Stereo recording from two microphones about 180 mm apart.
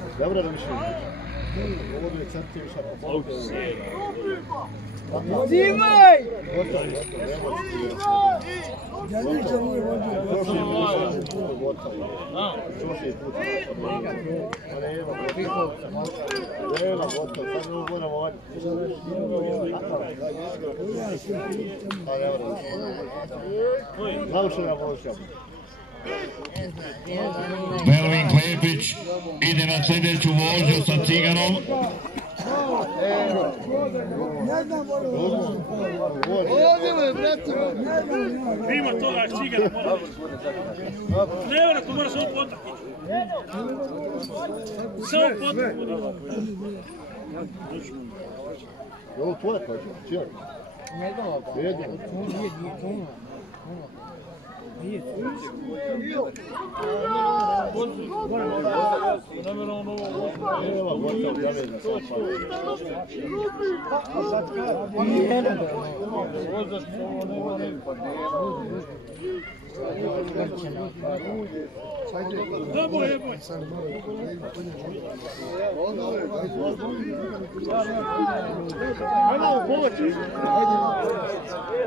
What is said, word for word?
Dobra, wymyślimy. Zimaj! Melvin Klepić ide na sljedeću vožnju sa Ciganom. Prima toga Cigana mora. Ne mora, to mora samo potaknuti. Samo potaknuti. Ovo tvoje kaže, čijel? Njegova pa. Nije, nije, nije. Nije,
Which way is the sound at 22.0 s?
50° left (ahead or behind).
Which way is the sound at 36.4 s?
65° right (ahead or behind).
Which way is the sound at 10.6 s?
35° left (ahead or behind).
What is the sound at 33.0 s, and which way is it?
Speech, 20° left (ahead or behind).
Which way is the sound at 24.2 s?
45° left (ahead or behind).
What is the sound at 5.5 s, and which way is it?
Speech, 55° left (ahead or behind).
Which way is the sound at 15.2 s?
Centre (ahead or behind).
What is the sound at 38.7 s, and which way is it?
A man's voice, 55° right (ahead or behind).